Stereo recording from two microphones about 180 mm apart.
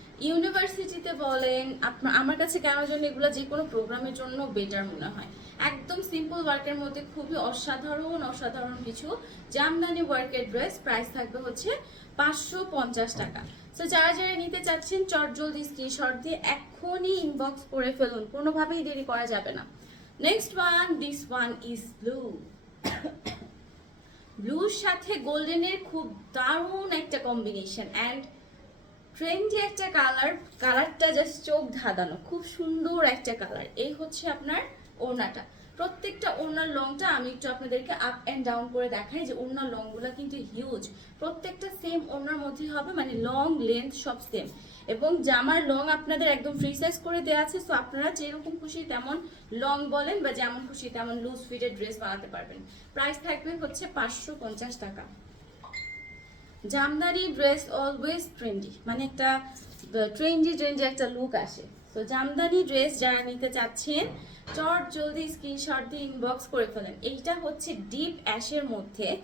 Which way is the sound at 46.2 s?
25° right (ahead or behind).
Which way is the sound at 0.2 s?
25° right (ahead or behind).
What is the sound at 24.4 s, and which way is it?
A woman's voice, 20° right (ahead or behind).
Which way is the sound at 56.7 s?
20° right (ahead or behind).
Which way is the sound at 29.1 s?
20° right (ahead or behind).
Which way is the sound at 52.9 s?
20° right (ahead or behind).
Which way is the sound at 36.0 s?
20° right (ahead or behind).